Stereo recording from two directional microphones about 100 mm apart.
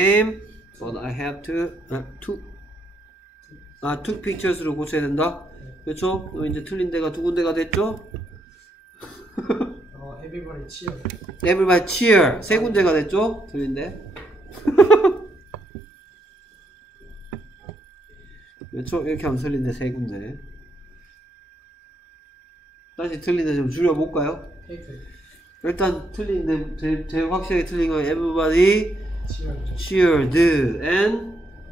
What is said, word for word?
But I have to 아, two 아, took pictures로 고쳐야 된다. 그렇죠? 그럼 이제 틀린 데가 두 군데가 됐죠? 어, everybody cheer. Everybody cheer. 세 군데가 됐죠? 틀린 데. 그렇죠? 이렇게 하면 틀린 데 세 군데. 다시 틀린 데 좀 줄여볼까요? 일단 틀린 데 제일, 제일 확실하게 틀린 건 everybody cheered, cheered and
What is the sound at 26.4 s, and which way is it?
A man's voice, 5° left (ahead or behind).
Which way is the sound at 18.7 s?
15° left (ahead or behind).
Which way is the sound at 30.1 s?
5° left (ahead or behind).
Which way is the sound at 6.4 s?
10° left (ahead or behind).